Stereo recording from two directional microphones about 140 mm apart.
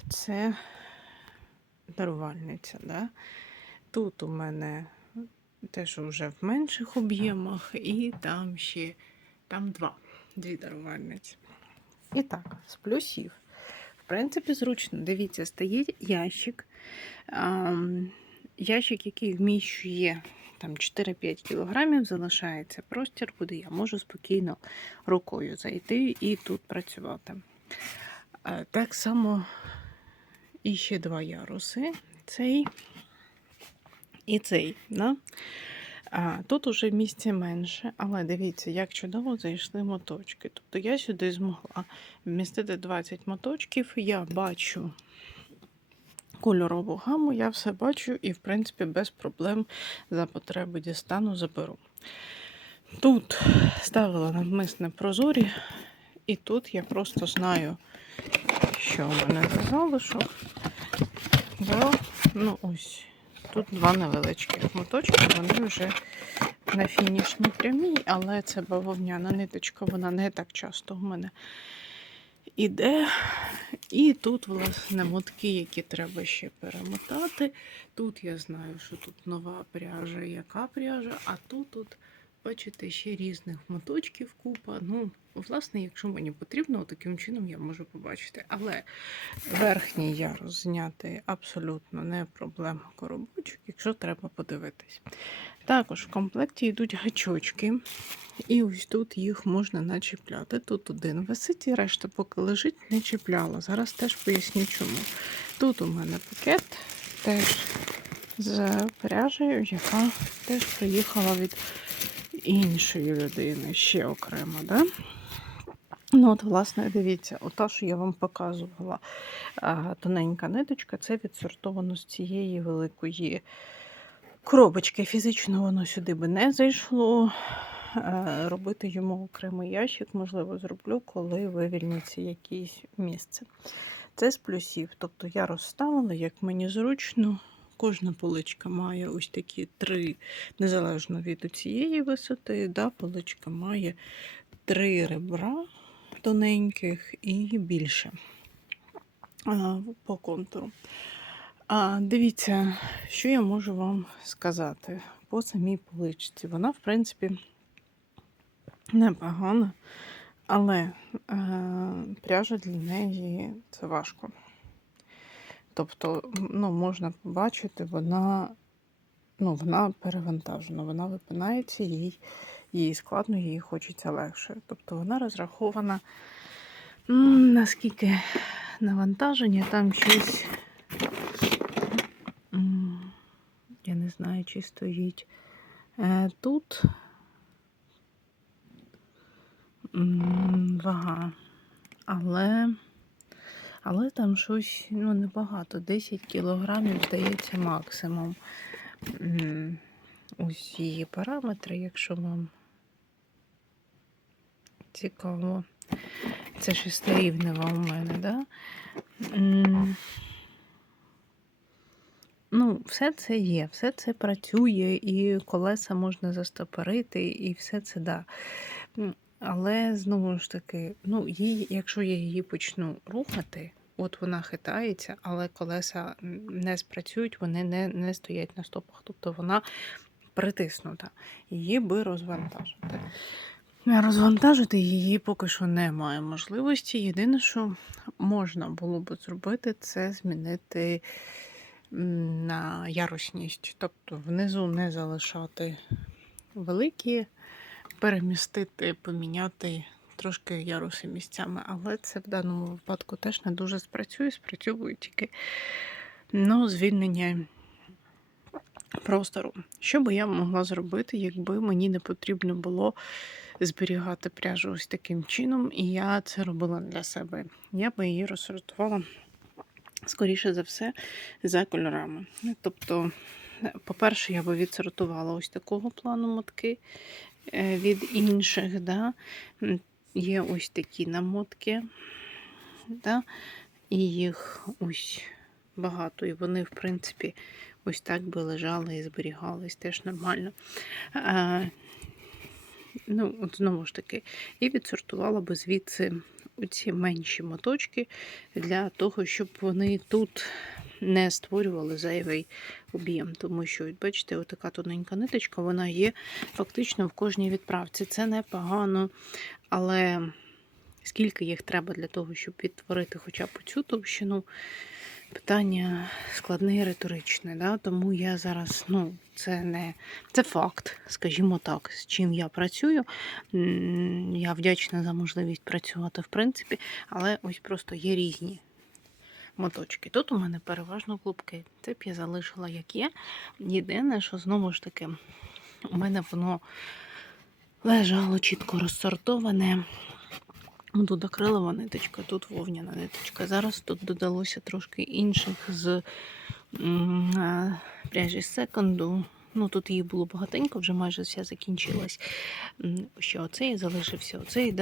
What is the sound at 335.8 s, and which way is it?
Speech, centre (ahead or behind).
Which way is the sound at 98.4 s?
30° right (ahead or behind).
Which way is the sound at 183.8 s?
10° left (ahead or behind).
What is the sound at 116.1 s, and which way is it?
Speech, centre (ahead or behind).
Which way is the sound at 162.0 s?
20° left (ahead or behind).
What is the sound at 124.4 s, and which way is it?
Speech, 15° left (ahead or behind).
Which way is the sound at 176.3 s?
Centre (ahead or behind).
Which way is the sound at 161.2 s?
10° left (ahead or behind).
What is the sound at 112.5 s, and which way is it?
Speech, 15° right (ahead or behind).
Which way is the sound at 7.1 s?
50° right (ahead or behind).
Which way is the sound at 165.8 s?
10° left (ahead or behind).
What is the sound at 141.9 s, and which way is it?
Speech, 10° right (ahead or behind).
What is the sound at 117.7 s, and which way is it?
Speech, 20° left (ahead or behind).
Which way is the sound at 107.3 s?
5° right (ahead or behind).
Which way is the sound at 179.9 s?
20° left (ahead or behind).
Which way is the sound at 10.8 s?
90° right.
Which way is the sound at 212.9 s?
10° left (ahead or behind).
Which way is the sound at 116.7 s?
15° left (ahead or behind).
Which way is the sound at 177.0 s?
30° left (ahead or behind).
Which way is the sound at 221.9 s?
5° right (ahead or behind).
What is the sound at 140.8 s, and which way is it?
Speech, 25° right (ahead or behind).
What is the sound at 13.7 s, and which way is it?
Speech, 15° left (ahead or behind).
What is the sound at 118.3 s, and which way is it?
Speech, 5° left (ahead or behind).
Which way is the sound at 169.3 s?
30° left (ahead or behind).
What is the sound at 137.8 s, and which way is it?
Speech, 40° right (ahead or behind).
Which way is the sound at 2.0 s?
15° right (ahead or behind).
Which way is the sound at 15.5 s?
15° left (ahead or behind).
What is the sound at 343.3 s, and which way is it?
Speech, centre (ahead or behind).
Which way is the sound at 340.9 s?
10° right (ahead or behind).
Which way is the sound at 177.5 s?
10° left (ahead or behind).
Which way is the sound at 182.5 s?
25° left (ahead or behind).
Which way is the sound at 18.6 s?
15° left (ahead or behind).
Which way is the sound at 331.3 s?
5° right (ahead or behind).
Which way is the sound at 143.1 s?
40° right (ahead or behind).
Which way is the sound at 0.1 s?
10° right (ahead or behind).